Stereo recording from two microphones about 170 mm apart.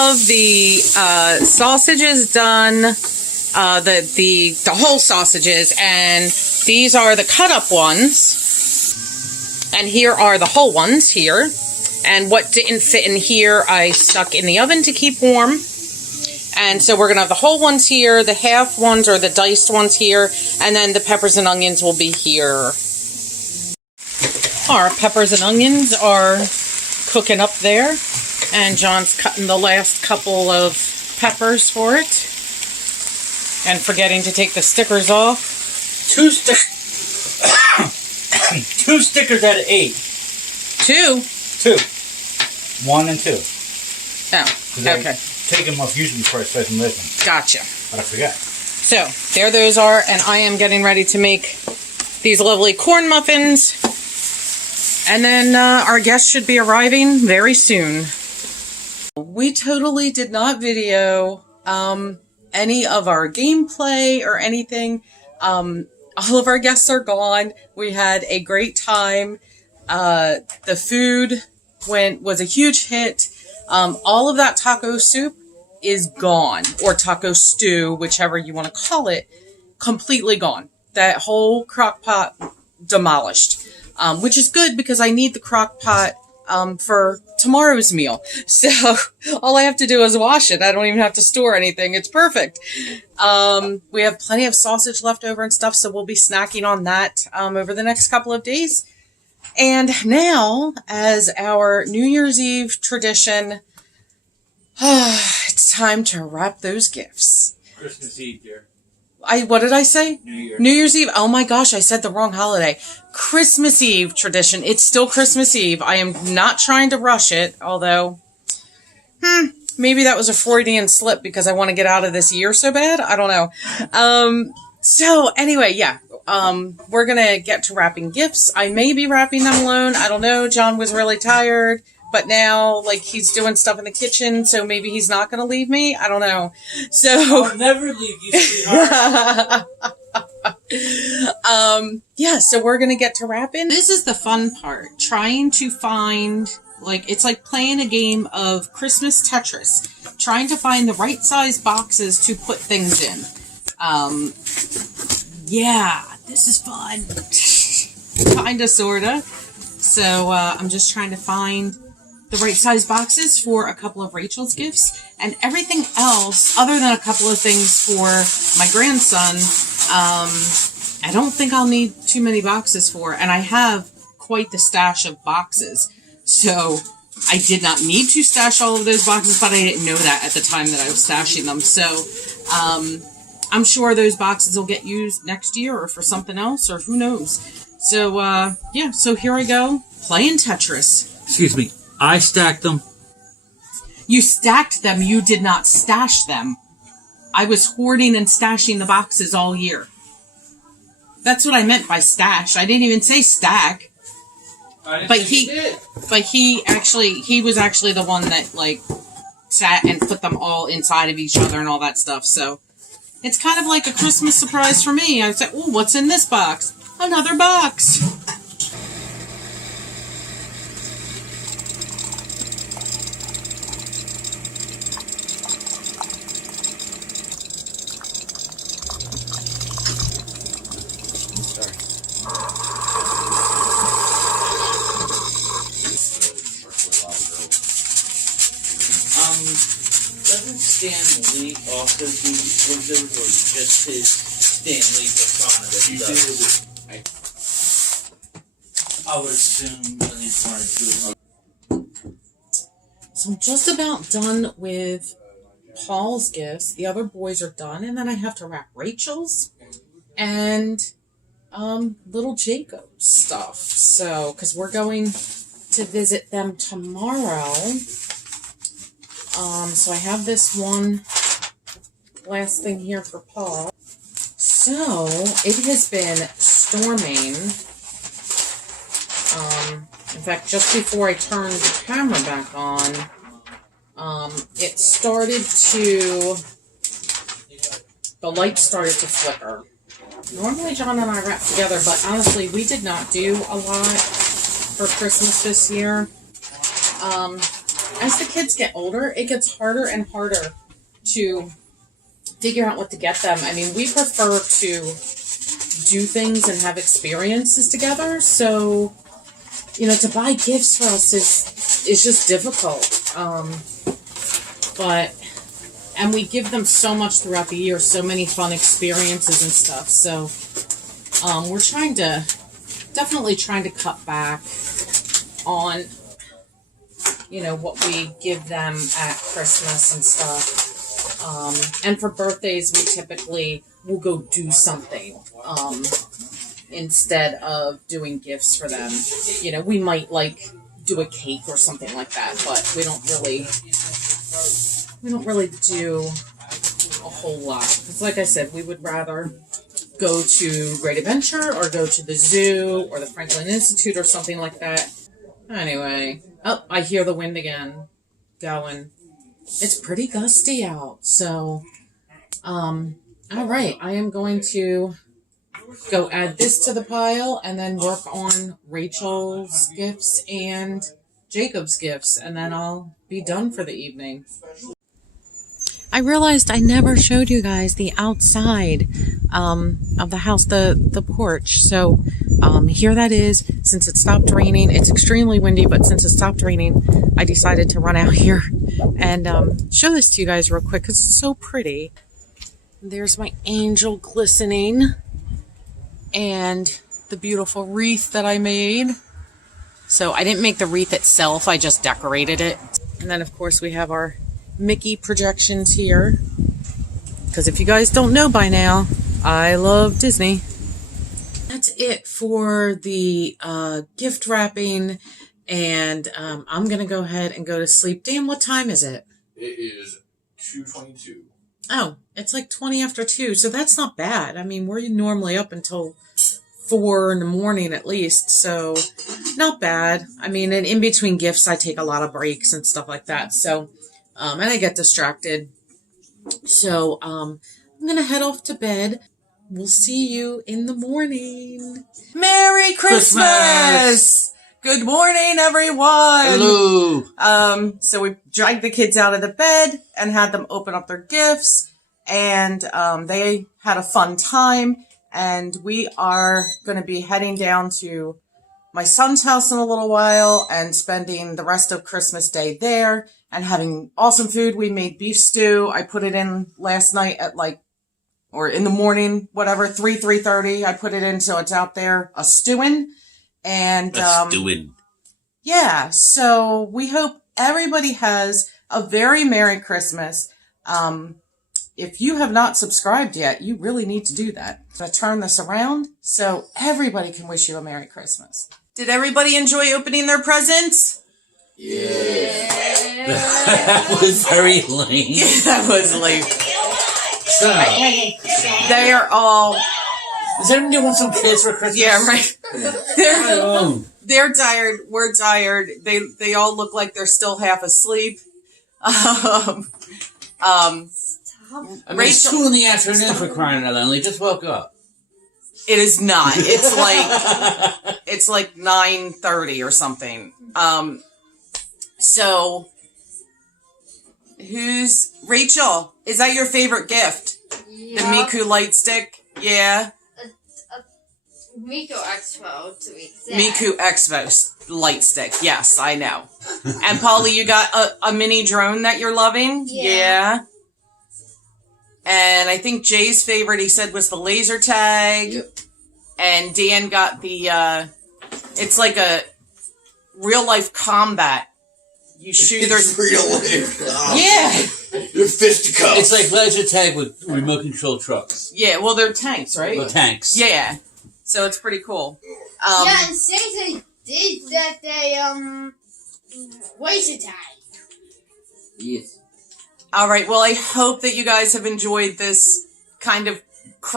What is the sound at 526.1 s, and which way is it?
Speech, 15° right (ahead or behind).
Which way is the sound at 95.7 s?
Centre (ahead or behind).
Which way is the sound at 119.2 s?
Centre (ahead or behind).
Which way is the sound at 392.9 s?
5° right (ahead or behind).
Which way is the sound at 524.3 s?
15° right (ahead or behind).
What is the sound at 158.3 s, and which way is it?
Speech, centre (ahead or behind).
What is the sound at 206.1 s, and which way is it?
A woman's voice, centre (ahead or behind).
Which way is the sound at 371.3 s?
Centre (ahead or behind).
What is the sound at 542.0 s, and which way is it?
Speech, 10° right (ahead or behind).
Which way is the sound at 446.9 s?
15° left (ahead or behind).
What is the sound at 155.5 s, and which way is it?
A woman's voice, centre (ahead or behind).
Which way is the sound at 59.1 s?
5° left (ahead or behind).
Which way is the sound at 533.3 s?
10° right (ahead or behind).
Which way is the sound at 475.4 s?
15° left (ahead or behind).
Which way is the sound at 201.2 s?
10° left (ahead or behind).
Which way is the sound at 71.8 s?
5° left (ahead or behind).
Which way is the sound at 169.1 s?
Centre (ahead or behind).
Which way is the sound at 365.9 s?
Centre (ahead or behind).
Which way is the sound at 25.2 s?
10° right (ahead or behind).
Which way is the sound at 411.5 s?
10° left (ahead or behind).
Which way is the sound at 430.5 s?
5° left (ahead or behind).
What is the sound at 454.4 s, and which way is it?
Speech, 15° left (ahead or behind).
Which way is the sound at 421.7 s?
10° left (ahead or behind).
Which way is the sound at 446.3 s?
5° right (ahead or behind).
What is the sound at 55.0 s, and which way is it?
A woman's voice, 10° right (ahead or behind).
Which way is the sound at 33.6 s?
Centre (ahead or behind).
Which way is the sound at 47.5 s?
20° right (ahead or behind).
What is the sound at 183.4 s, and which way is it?
Speech, centre (ahead or behind).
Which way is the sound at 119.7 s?
Centre (ahead or behind).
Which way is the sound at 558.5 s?
10° right (ahead or behind).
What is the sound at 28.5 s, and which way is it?
Stir, 5° right (ahead or behind).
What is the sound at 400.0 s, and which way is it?
Speech, 5° right (ahead or behind).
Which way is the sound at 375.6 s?
5° right (ahead or behind).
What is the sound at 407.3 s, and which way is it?
Speech, 15° right (ahead or behind).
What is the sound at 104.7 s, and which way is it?
Speech, centre (ahead or behind).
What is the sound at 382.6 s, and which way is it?
Speech, 10° right (ahead or behind).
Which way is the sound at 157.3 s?
Centre (ahead or behind).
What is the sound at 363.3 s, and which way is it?
Speech, centre (ahead or behind).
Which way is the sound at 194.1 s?
5° left (ahead or behind).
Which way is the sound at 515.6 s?
10° right (ahead or behind).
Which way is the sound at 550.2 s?
10° right (ahead or behind).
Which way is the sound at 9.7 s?
Centre (ahead or behind).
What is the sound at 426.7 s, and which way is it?
Speech, 10° left (ahead or behind).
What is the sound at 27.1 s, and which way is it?
Speech, 5° right (ahead or behind).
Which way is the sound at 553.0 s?
Centre (ahead or behind).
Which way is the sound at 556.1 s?
30° left (ahead or behind).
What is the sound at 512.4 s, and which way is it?
Speech, 20° left (ahead or behind).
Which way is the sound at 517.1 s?
20° left (ahead or behind).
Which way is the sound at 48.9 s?
10° right (ahead or behind).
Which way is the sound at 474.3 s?
10° right (ahead or behind).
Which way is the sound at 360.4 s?
5° right (ahead or behind).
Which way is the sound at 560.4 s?
10° right (ahead or behind).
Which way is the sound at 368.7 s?
10° right (ahead or behind).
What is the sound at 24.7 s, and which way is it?
Speech, 5° right (ahead or behind).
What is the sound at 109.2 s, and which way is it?
Speech, 5° left (ahead or behind).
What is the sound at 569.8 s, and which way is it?
A man's voice, 10° right (ahead or behind).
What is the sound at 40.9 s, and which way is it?
Stir, 10° right (ahead or behind).